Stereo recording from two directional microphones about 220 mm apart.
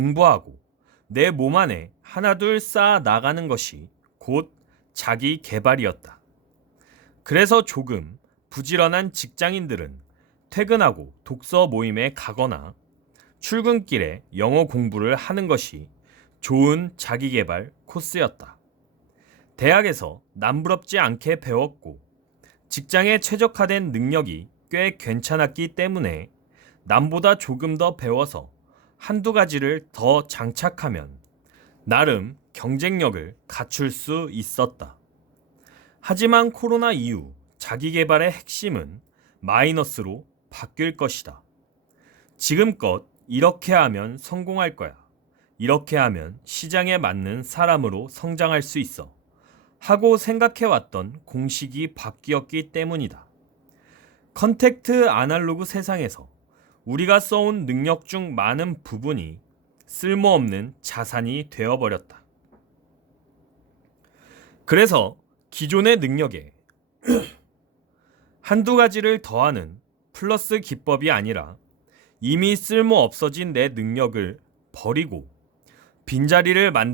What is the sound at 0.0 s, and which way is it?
Speech, 50° right (ahead or behind).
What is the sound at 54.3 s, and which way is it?
Speech, 45° right (ahead or behind).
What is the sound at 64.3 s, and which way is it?
Speech, 45° right (ahead or behind).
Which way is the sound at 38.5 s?
40° right (ahead or behind).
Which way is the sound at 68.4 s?
45° right (ahead or behind).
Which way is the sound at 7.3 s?
45° right (ahead or behind).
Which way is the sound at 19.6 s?
45° right (ahead or behind).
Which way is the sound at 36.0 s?
40° right (ahead or behind).